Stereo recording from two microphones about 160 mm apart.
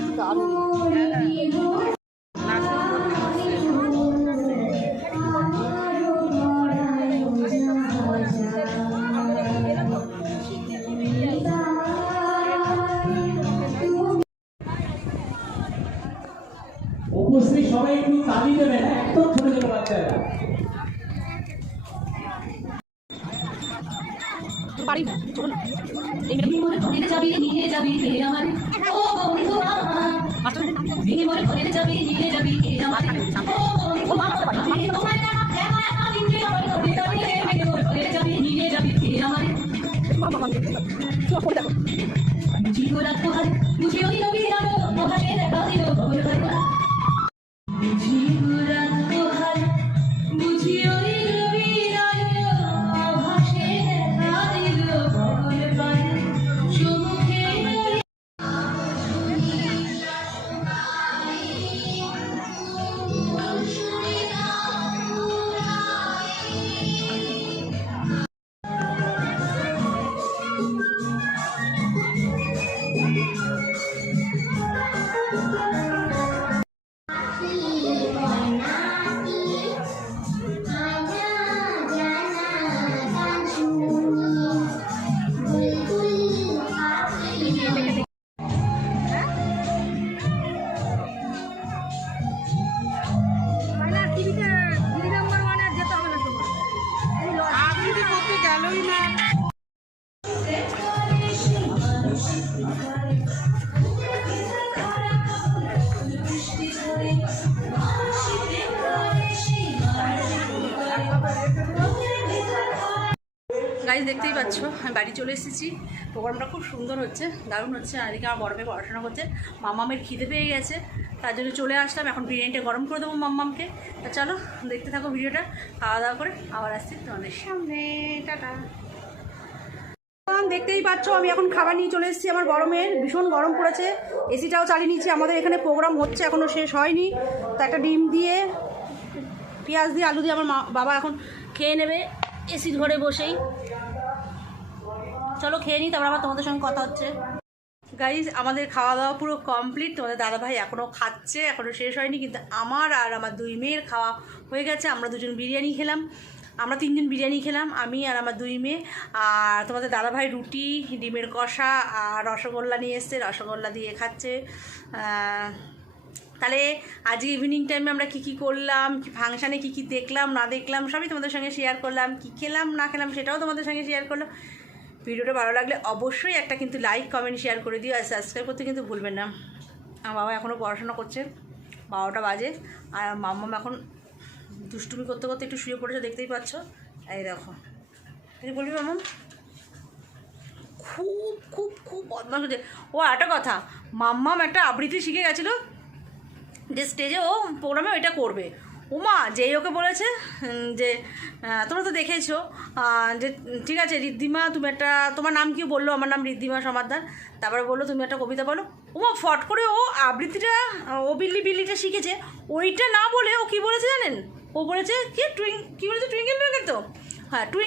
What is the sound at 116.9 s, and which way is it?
A woman's voice, 20° left (ahead or behind).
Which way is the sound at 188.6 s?
15° left (ahead or behind).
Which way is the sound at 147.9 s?
15° left (ahead or behind).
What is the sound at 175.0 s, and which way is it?
A woman's voice, 10° left (ahead or behind).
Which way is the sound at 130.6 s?
15° right (ahead or behind).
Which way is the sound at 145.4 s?
15° right (ahead or behind).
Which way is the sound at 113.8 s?
15° left (ahead or behind).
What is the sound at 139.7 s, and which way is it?
A woman's voice, 15° right (ahead or behind).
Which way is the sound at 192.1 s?
15° left (ahead or behind).